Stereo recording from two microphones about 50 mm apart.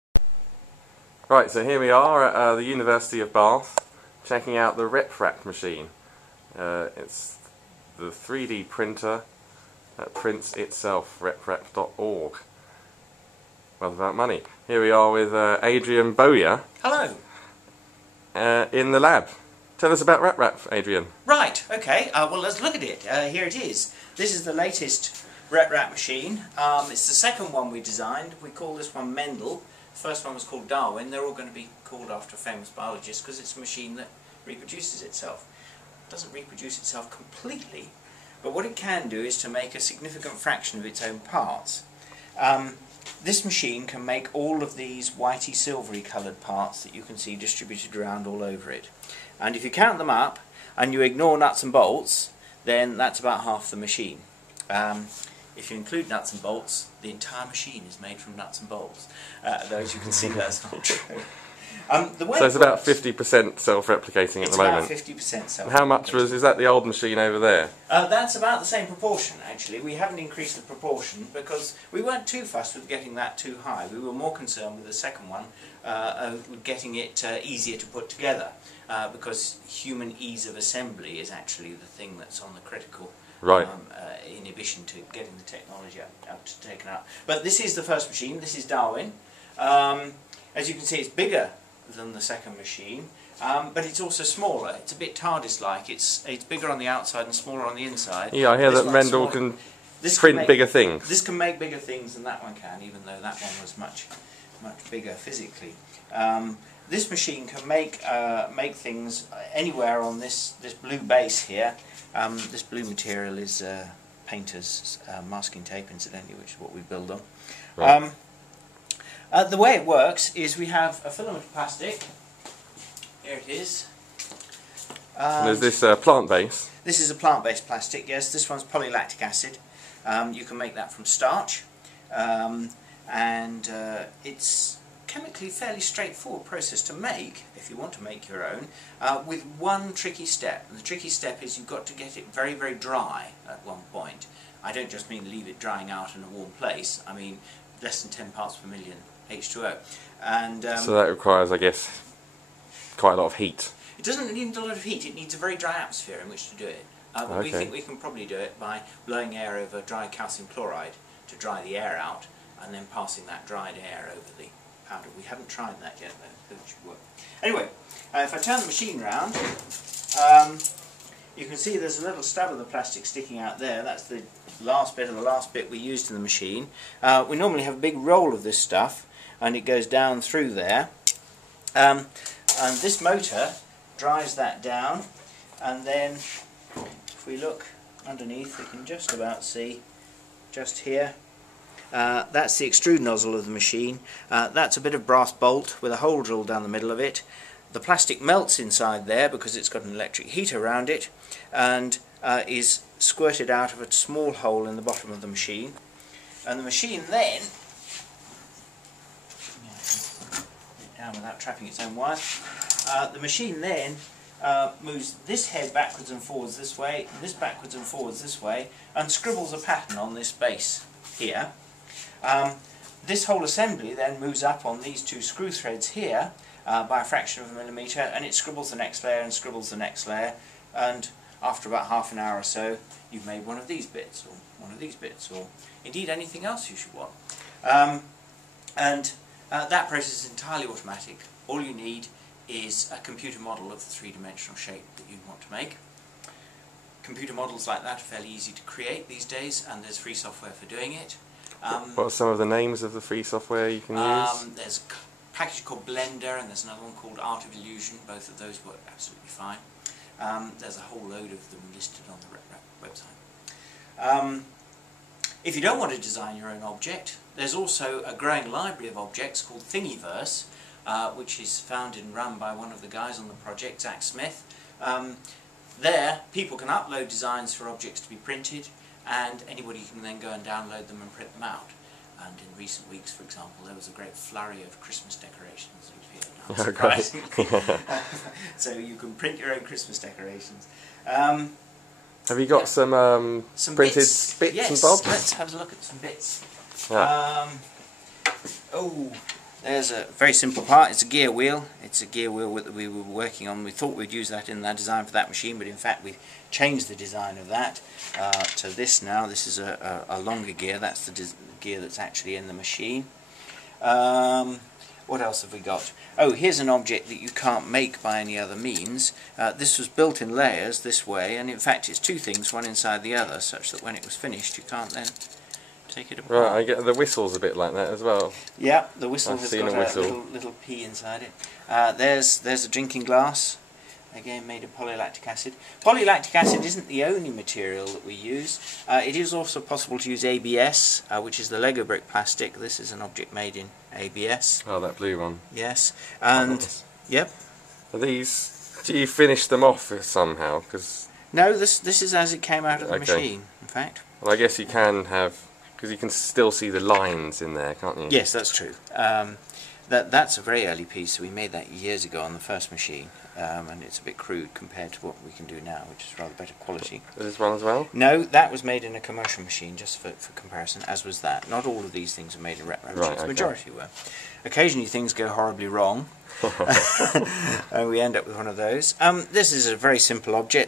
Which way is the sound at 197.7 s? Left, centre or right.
Centre.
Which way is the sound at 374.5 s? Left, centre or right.
Left.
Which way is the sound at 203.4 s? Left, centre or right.
Left.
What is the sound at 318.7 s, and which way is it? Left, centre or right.
Speech, centre.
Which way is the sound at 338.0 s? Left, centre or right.
Centre.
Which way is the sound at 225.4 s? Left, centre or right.
Centre.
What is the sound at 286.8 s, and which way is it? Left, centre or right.
Speech, centre.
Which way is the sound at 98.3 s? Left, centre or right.
Right.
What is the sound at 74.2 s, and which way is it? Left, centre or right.
Speech, centre.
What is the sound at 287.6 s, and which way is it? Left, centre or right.
Speech, right.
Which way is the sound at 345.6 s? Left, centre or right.
Left.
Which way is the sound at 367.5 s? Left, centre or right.
Centre.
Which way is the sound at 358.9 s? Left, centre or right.
Left.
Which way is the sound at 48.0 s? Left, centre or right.
Left.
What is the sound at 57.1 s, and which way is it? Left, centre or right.
A man's voice, centre.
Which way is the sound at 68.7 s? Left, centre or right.
Right.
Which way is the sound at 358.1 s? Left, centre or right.
Left.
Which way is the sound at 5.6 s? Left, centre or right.
Centre.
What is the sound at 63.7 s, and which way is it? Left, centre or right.
Speech, right.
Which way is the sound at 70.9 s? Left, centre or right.
Right.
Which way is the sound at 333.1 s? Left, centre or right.
Centre.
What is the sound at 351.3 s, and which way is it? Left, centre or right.
Speech, left.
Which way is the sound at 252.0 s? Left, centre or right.
Right.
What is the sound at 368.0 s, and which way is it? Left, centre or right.
Speech, left.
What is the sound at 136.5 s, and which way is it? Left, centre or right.
Speech, centre.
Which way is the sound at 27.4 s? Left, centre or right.
Centre.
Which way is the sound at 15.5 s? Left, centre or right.
Right.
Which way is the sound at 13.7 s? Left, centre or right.
Centre.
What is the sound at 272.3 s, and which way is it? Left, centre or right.
A man's voice, centre.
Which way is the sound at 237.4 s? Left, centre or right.
Centre.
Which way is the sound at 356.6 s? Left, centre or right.
Right.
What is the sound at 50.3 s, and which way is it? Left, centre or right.
Speech, left.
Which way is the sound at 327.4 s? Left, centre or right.
Right.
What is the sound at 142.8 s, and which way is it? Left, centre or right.
Speech, centre.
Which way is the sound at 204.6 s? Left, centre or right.
Left.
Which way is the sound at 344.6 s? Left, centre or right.
Centre.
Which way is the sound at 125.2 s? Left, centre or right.
Centre.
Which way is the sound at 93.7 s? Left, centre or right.
Centre.